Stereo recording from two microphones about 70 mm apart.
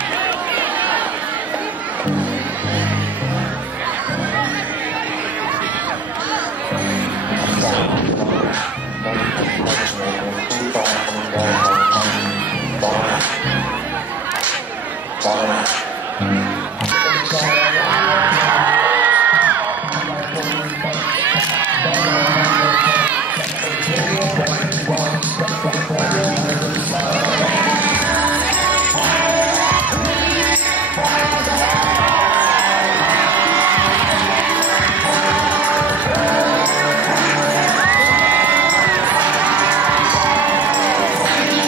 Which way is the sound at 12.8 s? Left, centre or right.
Right.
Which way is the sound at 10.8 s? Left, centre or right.
Right.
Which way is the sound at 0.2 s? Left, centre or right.
Right.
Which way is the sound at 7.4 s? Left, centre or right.
Right.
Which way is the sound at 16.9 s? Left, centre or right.
Right.